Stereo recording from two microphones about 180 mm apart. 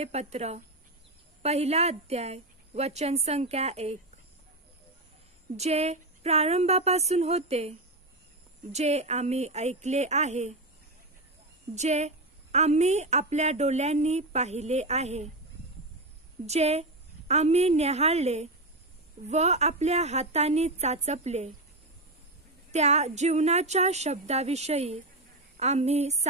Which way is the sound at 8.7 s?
35° right (ahead or behind).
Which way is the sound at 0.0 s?
35° right (ahead or behind).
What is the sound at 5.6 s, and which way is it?
A woman's voice, 35° right (ahead or behind).